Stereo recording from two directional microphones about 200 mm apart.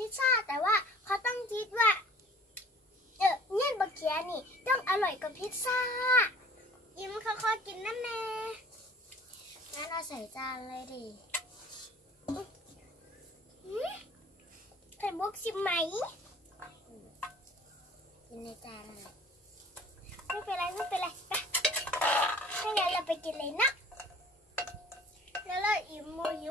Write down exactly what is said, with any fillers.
พิซซ่าแต่ว่าเขาต้องคิดว่าเออเนี่ยบะเขียนี่ต้องอร่อยกว่าพิซซ่ายิ้มเขาขอกินน้ำแน่งั้นเราใส่จานเลยดิไข่มุกชิมไหมกินในจานเลยไม่เป็นไรไม่เป็นไรไปถ้างั้นเราไปกินเลยนะแล้วเราอิ่มโมยุ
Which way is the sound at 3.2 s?
10° left (ahead or behind).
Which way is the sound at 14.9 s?
10° left (ahead or behind).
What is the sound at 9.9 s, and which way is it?
A child's voice, 20° left (ahead or behind).